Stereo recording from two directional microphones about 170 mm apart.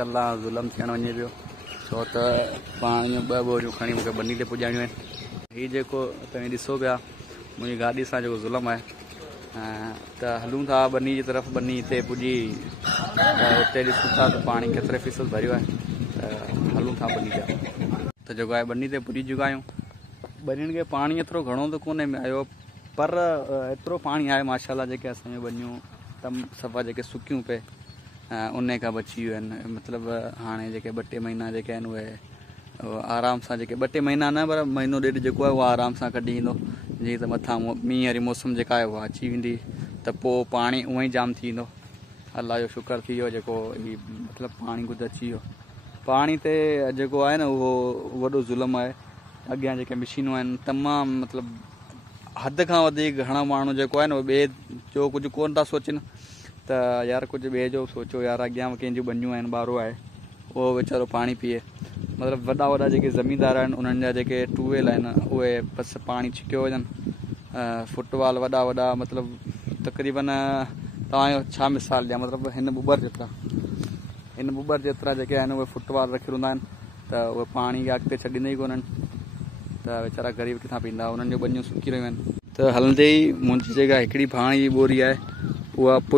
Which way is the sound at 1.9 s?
25° right (ahead or behind).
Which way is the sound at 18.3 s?
Centre (ahead or behind).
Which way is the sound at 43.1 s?
10° left (ahead or behind).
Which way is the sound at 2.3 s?
35° right (ahead or behind).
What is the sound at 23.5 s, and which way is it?
Speech, 15° left (ahead or behind).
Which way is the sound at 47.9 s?
25° left (ahead or behind).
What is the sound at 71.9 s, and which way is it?
A man's voice, 15° left (ahead or behind).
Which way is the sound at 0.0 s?
10° right (ahead or behind).